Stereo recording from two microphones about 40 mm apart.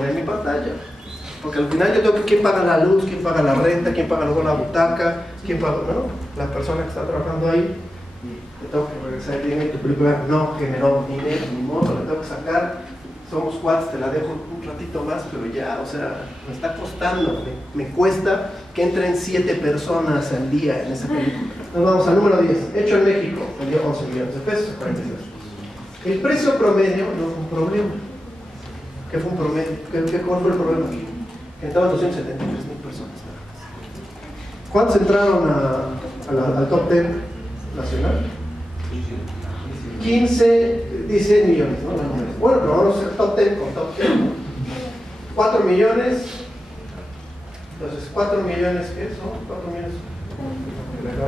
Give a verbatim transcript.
en mi pantalla. Porque al final yo tengo quién paga la luz, quién paga la renta, quién paga luego la butaca, quién paga, ¿no? Las personas que están trabajando ahí. Y le tengo que regresar el dinero y tu película no generó dinero, ni modo, le tengo que sacar. Somos cuates, te la dejo un ratito más, pero ya, o sea, me está costando, me, me cuesta que entren siete personas al día en esa película. Nos vamos al número diez, hecho en México, vendió once millones de pesos, cuarenta y seis. El precio promedio no fue un problema. ¿Qué fue un promedio? ¿Qué, qué, ¿Cuál fue el problema aquí? Entraban doscientas setenta y tres mil personas. ¿Cuántos entraron a, a la, al top diez nacional? quince, dieciséis millones, ¿no? Bueno, pero vamos a hacer top diez con top diez, ¿no? cuatro millones. Entonces, cuatro millones, ¿qué son? cuatro millones.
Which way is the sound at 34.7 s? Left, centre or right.
Centre.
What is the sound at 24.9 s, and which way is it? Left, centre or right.
A man's voice, centre.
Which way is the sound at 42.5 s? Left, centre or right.
Centre.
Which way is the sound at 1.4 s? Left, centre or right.
Centre.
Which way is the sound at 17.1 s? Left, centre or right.
Centre.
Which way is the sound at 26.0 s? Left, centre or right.
Centre.